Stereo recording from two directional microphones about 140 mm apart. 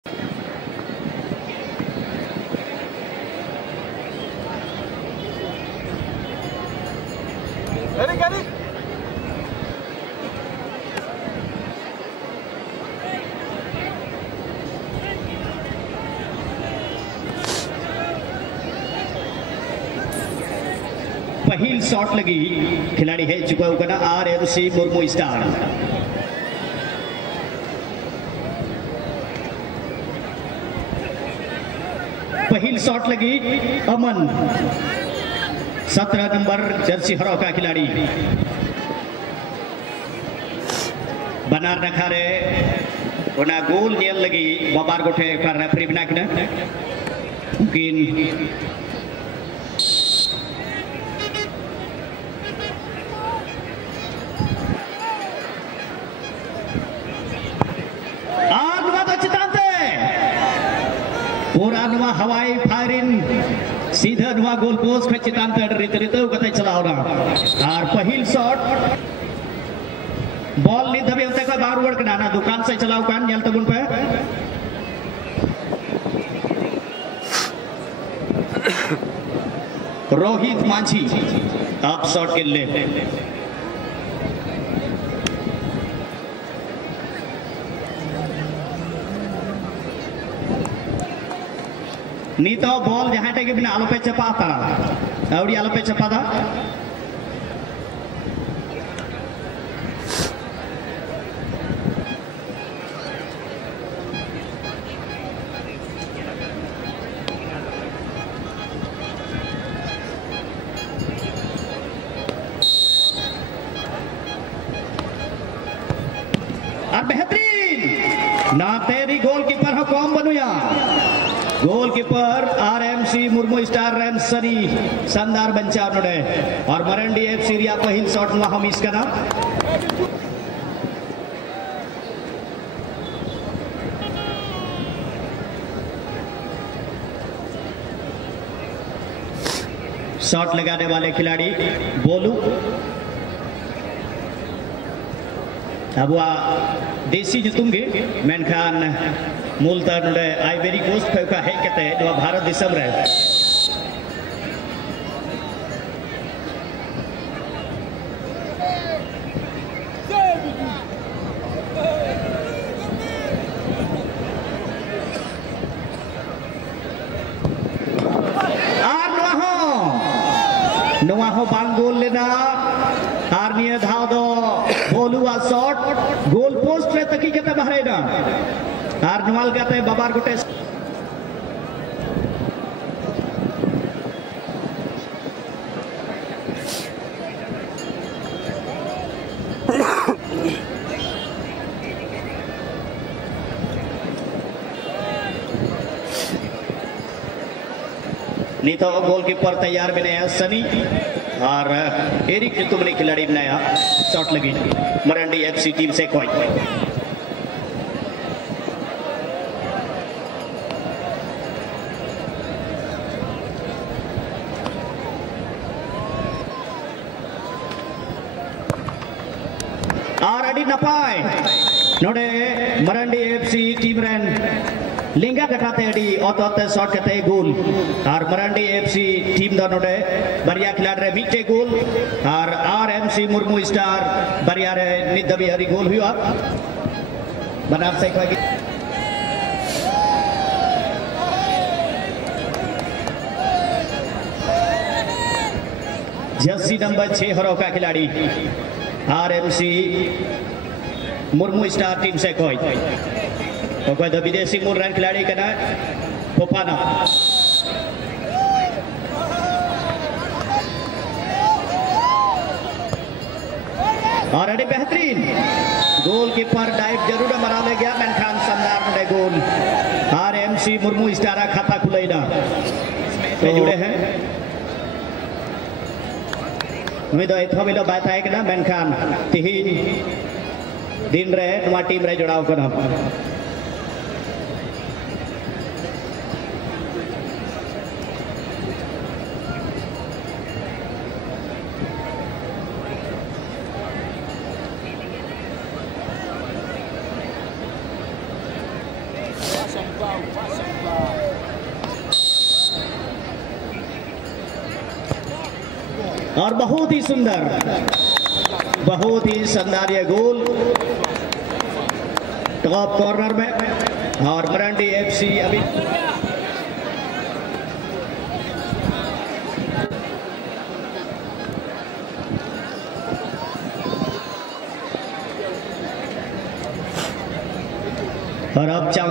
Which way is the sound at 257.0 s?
10° right (ahead or behind).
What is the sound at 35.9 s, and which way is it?
A man's voice, 35° right (ahead or behind).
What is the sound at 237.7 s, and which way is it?
A man's voice, 30° right (ahead or behind).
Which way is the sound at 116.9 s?
35° right (ahead or behind).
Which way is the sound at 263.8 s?
20° right (ahead or behind).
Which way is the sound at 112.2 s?
10° right (ahead or behind).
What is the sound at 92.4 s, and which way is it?
A man's voice, 35° right (ahead or behind).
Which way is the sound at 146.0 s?
35° right (ahead or behind).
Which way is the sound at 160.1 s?
35° right (ahead or behind).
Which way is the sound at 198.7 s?
35° right (ahead or behind).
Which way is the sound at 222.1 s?
35° right (ahead or behind).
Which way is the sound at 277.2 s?
35° right (ahead or behind).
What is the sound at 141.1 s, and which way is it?
A man's voice, 35° right (ahead or behind).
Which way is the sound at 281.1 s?
35° right (ahead or behind).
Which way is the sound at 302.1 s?
5° right (ahead or behind).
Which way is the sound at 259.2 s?
15° right (ahead or behind).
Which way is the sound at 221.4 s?
50° right (ahead or behind).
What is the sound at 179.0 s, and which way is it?
A man's voice, 35° right (ahead or behind).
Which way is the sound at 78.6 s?
5° left (ahead or behind).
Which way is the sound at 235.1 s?
30° right (ahead or behind).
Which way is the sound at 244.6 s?
20° right (ahead or behind).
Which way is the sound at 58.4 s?
35° right (ahead or behind).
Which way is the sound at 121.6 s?
35° right (ahead or behind).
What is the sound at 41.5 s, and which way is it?
A man's voice, 35° right (ahead or behind).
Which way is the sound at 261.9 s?
25° right (ahead or behind).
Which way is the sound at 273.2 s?
35° right (ahead or behind).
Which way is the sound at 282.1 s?
35° right (ahead or behind).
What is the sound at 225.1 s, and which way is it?
A man's voice, 35° right (ahead or behind).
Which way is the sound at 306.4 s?
35° right (ahead or behind).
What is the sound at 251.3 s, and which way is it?
A man's voice, 30° right (ahead or behind).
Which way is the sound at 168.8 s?
30° right (ahead or behind).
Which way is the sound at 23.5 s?
30° right (ahead or behind).